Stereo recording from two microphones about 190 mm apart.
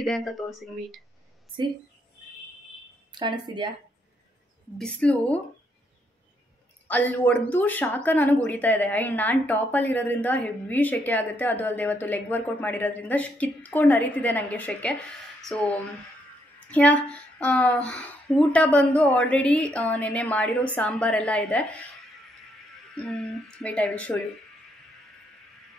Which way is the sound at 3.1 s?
25° right (ahead or behind).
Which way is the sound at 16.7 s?
5° left (ahead or behind).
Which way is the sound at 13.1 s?
10° left (ahead or behind).